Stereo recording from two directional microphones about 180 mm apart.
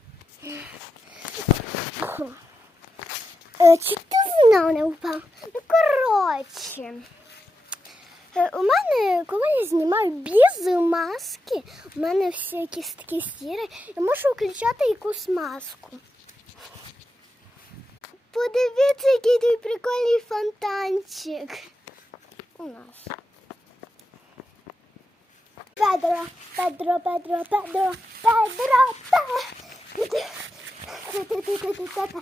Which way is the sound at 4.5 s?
Centre (ahead or behind).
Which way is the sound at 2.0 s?
10° right (ahead or behind).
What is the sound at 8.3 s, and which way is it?
A child's voice, 5° left (ahead or behind).